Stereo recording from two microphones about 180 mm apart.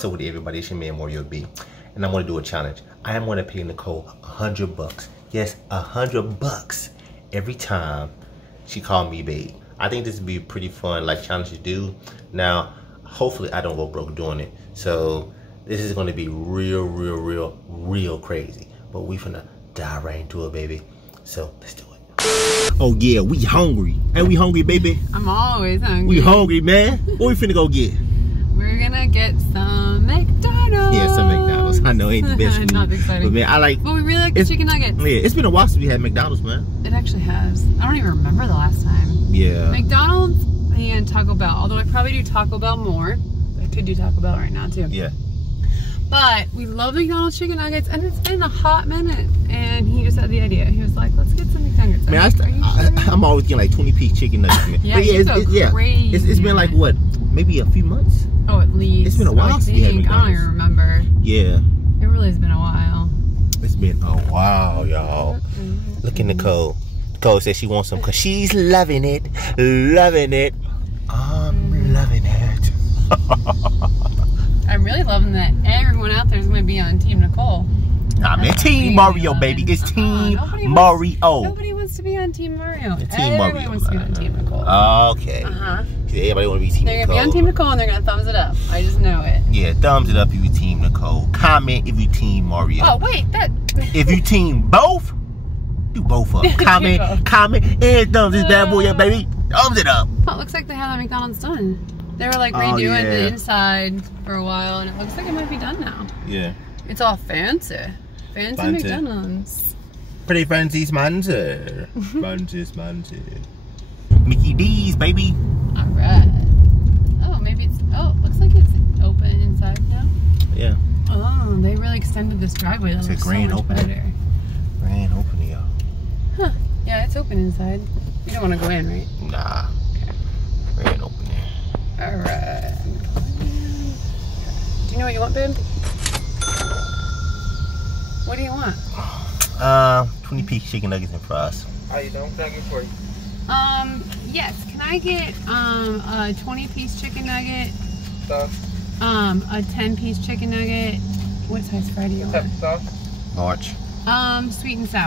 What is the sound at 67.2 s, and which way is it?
Speech, 45° right (ahead or behind).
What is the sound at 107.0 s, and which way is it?
Speech, 15° left (ahead or behind).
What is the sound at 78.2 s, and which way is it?
Speech, 5° right (ahead or behind).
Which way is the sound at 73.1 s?
10° left (ahead or behind).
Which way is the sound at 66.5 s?
50° right (ahead or behind).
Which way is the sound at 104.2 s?
40° left (ahead or behind).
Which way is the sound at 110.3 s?
5° right (ahead or behind).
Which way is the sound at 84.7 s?
35° right (ahead or behind).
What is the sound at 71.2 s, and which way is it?
Music, 5° left (ahead or behind).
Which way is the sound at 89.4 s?
Centre (ahead or behind).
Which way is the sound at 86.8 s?
25° left (ahead or behind).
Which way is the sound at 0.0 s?
5° left (ahead or behind).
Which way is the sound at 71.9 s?
10° left (ahead or behind).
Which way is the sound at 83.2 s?
25° right (ahead or behind).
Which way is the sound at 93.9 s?
Centre (ahead or behind).